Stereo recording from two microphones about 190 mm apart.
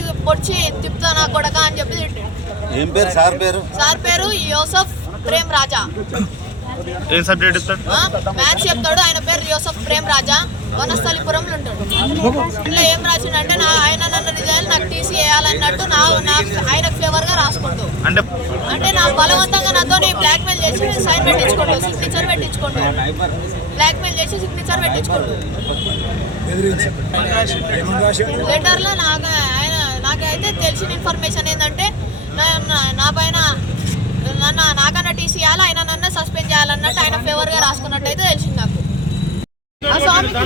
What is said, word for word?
వచ్చి తిప్పుతా నా కొడక అని చెప్పి తిట్టాడు. ఏం పేరు సార్ పేరు? సార్ పేరు యూసఫ్ ప్రేమ్ రాజా. ఏం సబ్జెక్ట్ ఇస్తాడు? మ్యాథ్స్ చెప్తాడు. ఆయన పేరు యూసఫ్ ప్రేమ్ రాజా, వనస్థలిపురంలో ఉంటాడు. ఇట్లా ఏం రాసిండంటే నా ఆయన నన్ను నిజాలు నాకు టీసీ వేయాలన్నట్టు నా ఆయన ఫేవర్ గా రాసుకుంటూ అంటే అంటే నా బలవంతంగా నాతో బ్లాక్ మెయిల్ చేసి సైన్ పెట్టించుకోండు, సిగ్నేచర్ పెట్టించుకోండు, బ్లాక్ మెయిల్ చేసి సిగ్నేచర్ పెట్టించుకోండు. లెటర్ లో నాకు ఆయన నాకైతే తెలిసిన ఇన్ఫర్మేషన్ ఏంటంటే నా పైన నన్ను నాకన్నా టీసీ చేయాలి, ఆయన నన్ను సస్పెండ్ చేయాలన్నట్టు ఆయన ఫేవర్ గా రాసుకున్నట్టు అయితే తెలిసింది నాకు.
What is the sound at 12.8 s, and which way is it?
Speech, 5° right (ahead or behind).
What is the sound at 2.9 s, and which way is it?
A man's voice, 35° right (ahead or behind).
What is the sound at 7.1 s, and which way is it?
Speech, 10° right (ahead or behind).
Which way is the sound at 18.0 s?
10° right (ahead or behind).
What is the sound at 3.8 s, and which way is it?
Speech, 5° right (ahead or behind).